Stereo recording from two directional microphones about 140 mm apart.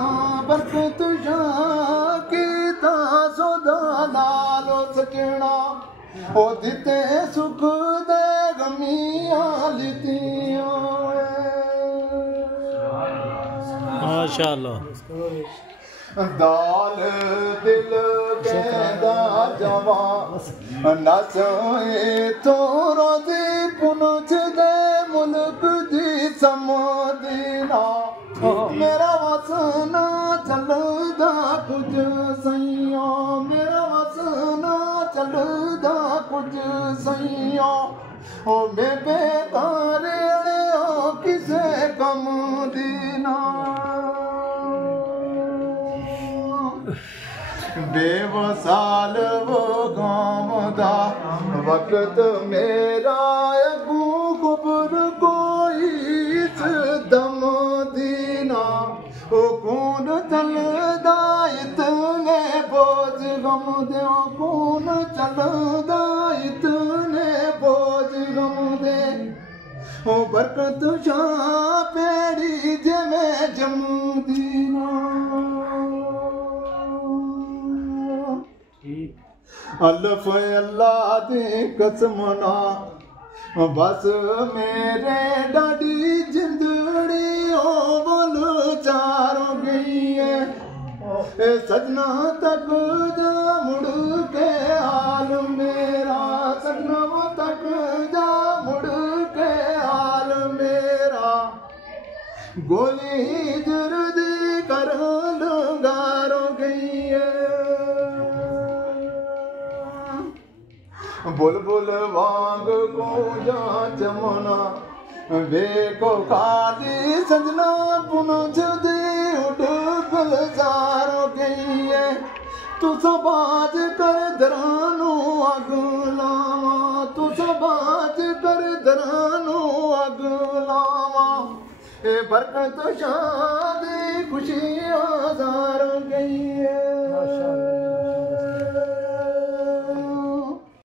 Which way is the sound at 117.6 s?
20° right (ahead or behind).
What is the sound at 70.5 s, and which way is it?
Music, 15° right (ahead or behind).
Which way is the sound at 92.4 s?
20° right (ahead or behind).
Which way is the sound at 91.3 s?
20° right (ahead or behind).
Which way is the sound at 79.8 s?
20° right (ahead or behind).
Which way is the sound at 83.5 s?
20° right (ahead or behind).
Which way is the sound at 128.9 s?
Centre (ahead or behind).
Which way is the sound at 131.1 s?
5° left (ahead or behind).